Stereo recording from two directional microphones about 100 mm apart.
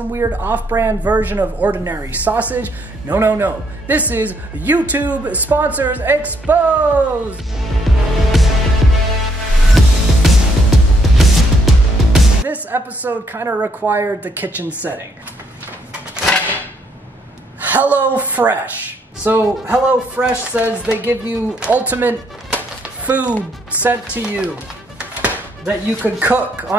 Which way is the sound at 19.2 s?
20° right (ahead or behind).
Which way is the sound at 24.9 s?
20° right (ahead or behind).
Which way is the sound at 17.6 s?
15° right (ahead or behind).